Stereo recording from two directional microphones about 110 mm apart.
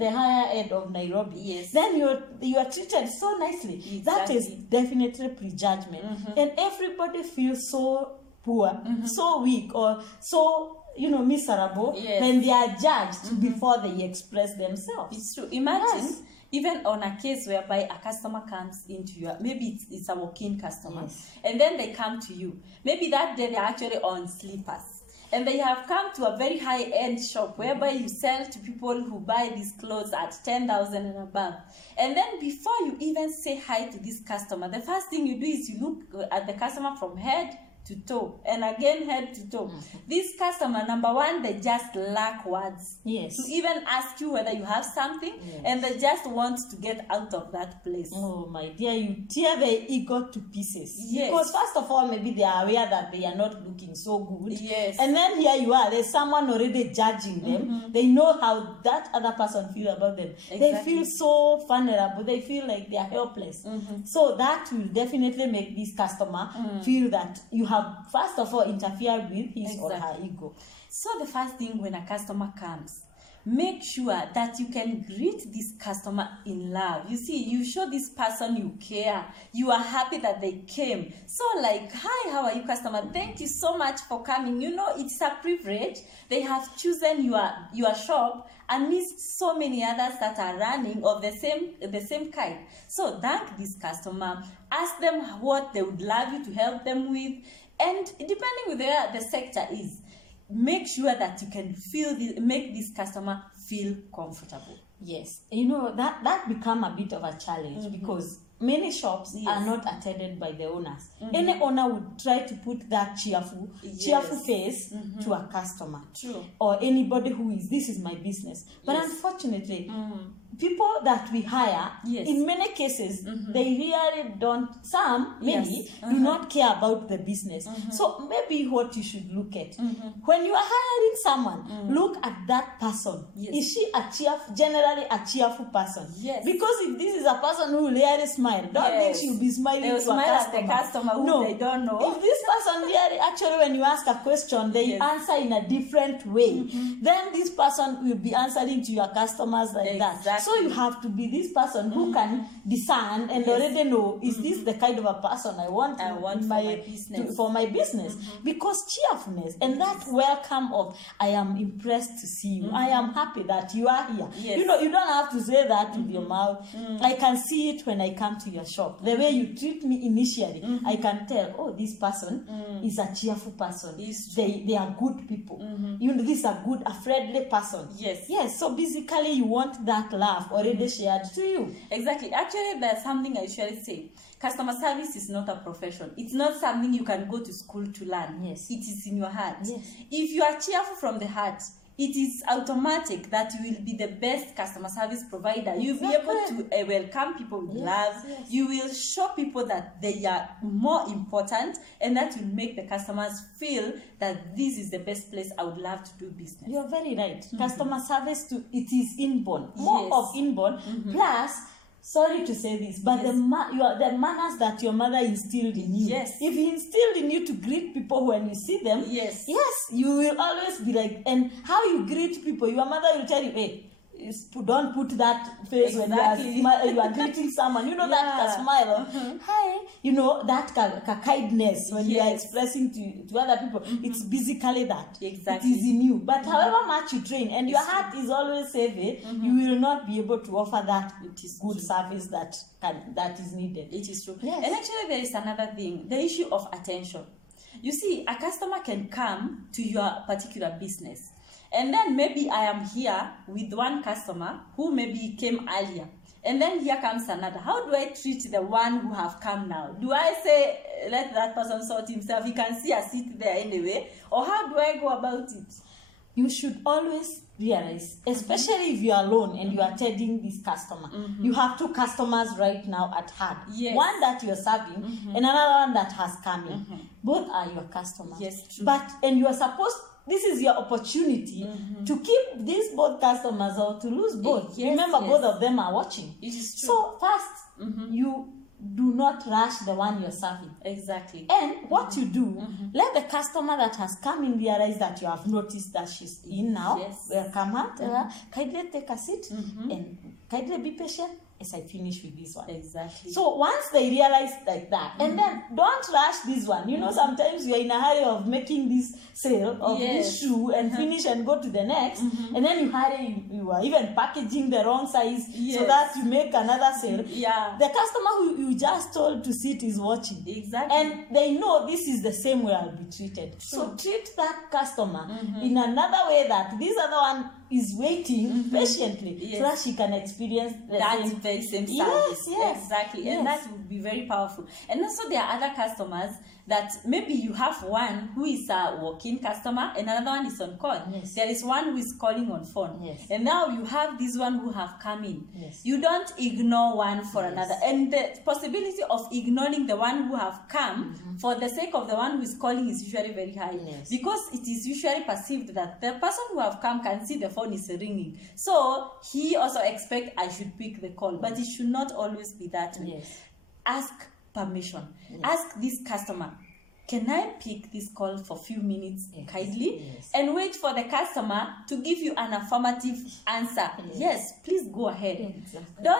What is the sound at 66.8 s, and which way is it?
Speech, 35° left (ahead or behind).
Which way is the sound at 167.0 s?
35° left (ahead or behind).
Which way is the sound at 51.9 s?
35° left (ahead or behind).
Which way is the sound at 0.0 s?
35° left (ahead or behind).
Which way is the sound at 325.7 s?
30° left (ahead or behind).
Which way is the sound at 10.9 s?
35° left (ahead or behind).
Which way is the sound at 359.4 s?
30° right (ahead or behind).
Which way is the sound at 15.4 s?
30° right (ahead or behind).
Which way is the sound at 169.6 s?
35° left (ahead or behind).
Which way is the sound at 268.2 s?
40° left (ahead or behind).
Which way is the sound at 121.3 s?
30° left (ahead or behind).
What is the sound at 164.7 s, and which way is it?
A woman's voice, 35° left (ahead or behind).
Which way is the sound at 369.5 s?
30° right (ahead or behind).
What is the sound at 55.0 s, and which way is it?
Speech, 35° left (ahead or behind).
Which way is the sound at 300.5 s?
35° left (ahead or behind).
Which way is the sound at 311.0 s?
35° left (ahead or behind).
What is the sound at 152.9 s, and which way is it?
A woman's voice, 40° left (ahead or behind).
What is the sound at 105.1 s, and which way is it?
A woman's voice, 35° left (ahead or behind).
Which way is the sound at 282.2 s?
35° left (ahead or behind).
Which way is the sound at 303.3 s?
30° left (ahead or behind).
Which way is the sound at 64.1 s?
30° left (ahead or behind).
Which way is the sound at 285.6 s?
30° left (ahead or behind).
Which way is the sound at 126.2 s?
35° left (ahead or behind).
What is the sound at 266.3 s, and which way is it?
A woman's voice, 35° left (ahead or behind).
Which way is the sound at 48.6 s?
35° left (ahead or behind).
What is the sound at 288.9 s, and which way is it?
A woman's voice, 30° left (ahead or behind).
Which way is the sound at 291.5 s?
30° left (ahead or behind).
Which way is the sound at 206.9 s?
35° left (ahead or behind).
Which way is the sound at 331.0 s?
30° right (ahead or behind).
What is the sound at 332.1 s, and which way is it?
A woman's voice, 35° left (ahead or behind).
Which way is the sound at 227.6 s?
35° left (ahead or behind).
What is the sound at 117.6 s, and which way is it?
A woman's voice, 30° left (ahead or behind).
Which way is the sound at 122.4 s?
35° left (ahead or behind).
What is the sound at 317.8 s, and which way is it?
A woman's voice, 35° left (ahead or behind).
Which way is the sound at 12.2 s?
30° left (ahead or behind).